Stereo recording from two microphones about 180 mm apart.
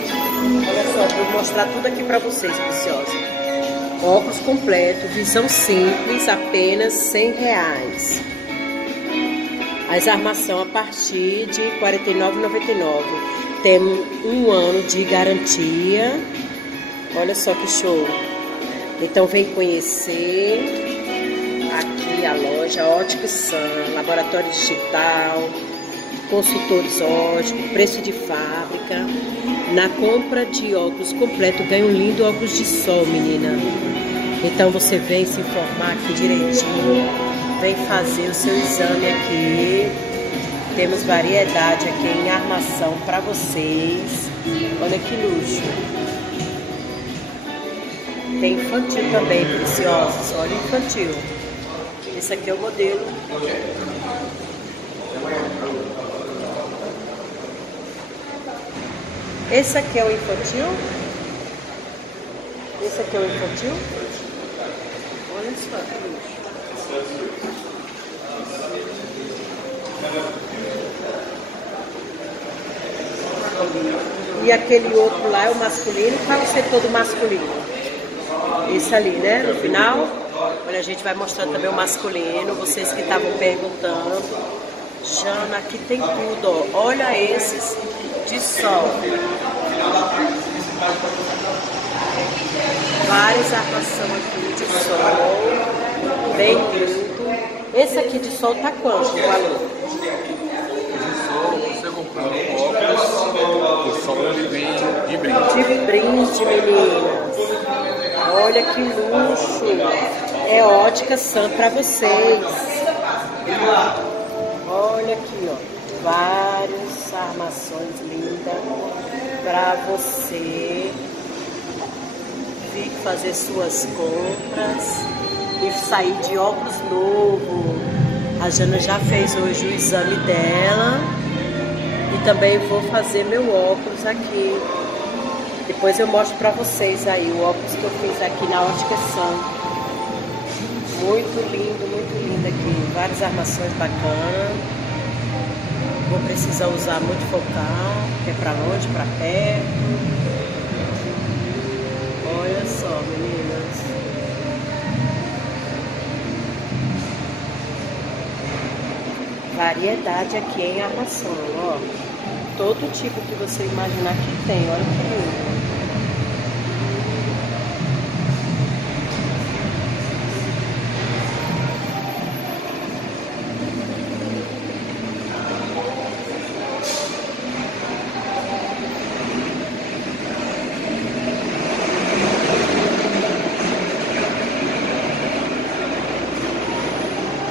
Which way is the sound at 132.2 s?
20° left (ahead or behind).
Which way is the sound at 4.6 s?
20° left (ahead or behind).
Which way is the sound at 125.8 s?
15° left (ahead or behind).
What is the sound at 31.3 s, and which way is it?
Speech, 25° left (ahead or behind).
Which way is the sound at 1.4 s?
15° left (ahead or behind).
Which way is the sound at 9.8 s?
20° left (ahead or behind).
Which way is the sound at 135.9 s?
15° left (ahead or behind).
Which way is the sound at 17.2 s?
20° left (ahead or behind).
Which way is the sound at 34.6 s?
25° left (ahead or behind).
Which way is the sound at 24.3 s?
25° left (ahead or behind).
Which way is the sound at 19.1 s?
20° left (ahead or behind).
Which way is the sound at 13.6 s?
15° left (ahead or behind).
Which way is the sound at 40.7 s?
15° left (ahead or behind).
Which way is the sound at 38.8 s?
15° left (ahead or behind).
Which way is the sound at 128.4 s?
20° left (ahead or behind).